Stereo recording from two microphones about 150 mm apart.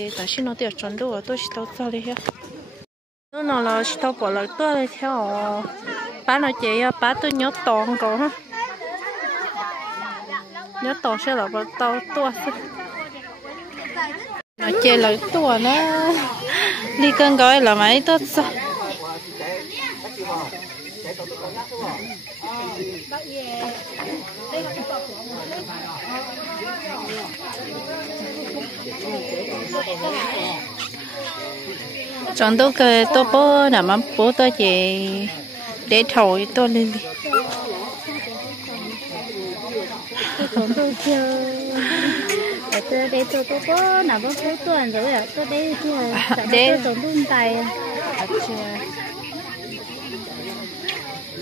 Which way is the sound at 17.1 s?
5° left (ahead or behind).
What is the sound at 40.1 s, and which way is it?
Snake, 15° left (ahead or behind).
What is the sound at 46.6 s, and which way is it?
Speech, 55° right (ahead or behind).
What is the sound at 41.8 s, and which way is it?
Music, 10° left (ahead or behind).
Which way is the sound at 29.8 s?
35° left (ahead or behind).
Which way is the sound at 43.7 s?
60° right (ahead or behind).